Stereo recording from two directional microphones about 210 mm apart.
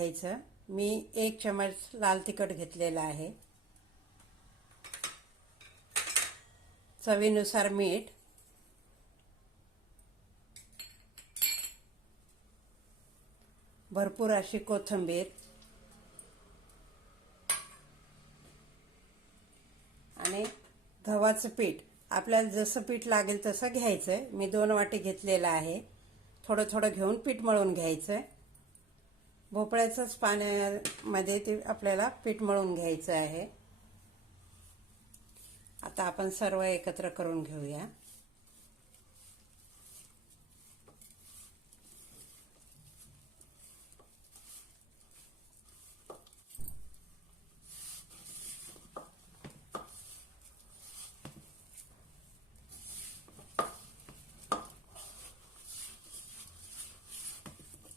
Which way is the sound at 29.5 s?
25° right (ahead or behind).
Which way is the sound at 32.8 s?
40° right (ahead or behind).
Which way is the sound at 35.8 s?
25° right (ahead or behind).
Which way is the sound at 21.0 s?
25° right (ahead or behind).